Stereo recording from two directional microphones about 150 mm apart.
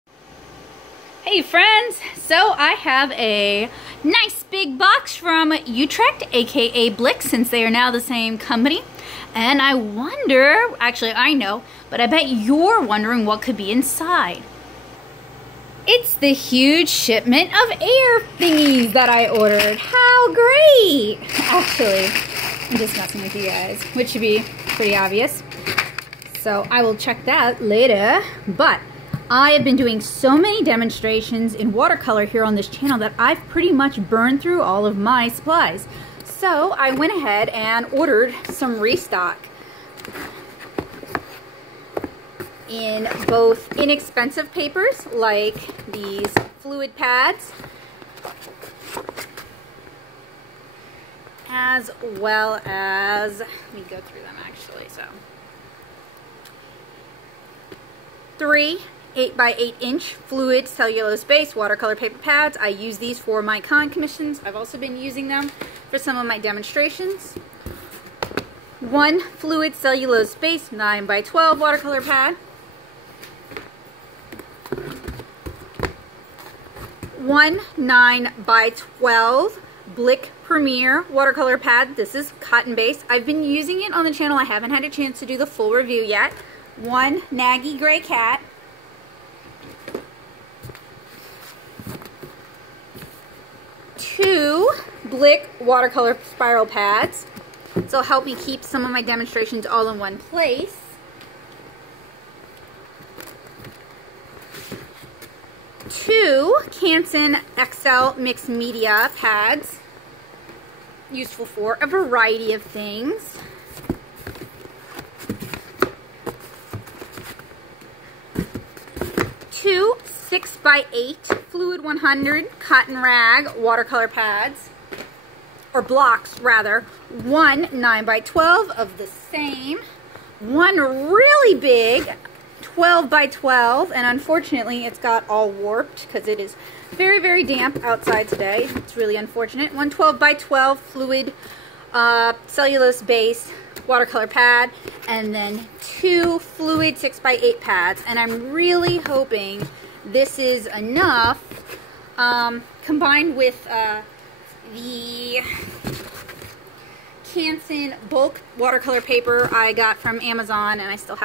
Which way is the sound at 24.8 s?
35° right (ahead or behind).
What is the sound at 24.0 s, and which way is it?
Speech, 50° right (ahead or behind).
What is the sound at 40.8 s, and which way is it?
Writing, 10° right (ahead or behind).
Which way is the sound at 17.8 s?
30° right (ahead or behind).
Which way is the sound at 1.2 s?
5° right (ahead or behind).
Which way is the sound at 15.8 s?
5° right (ahead or behind).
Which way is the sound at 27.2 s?
40° right (ahead or behind).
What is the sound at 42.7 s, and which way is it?
A woman's voice, 35° right (ahead or behind).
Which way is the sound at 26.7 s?
60° right (ahead or behind).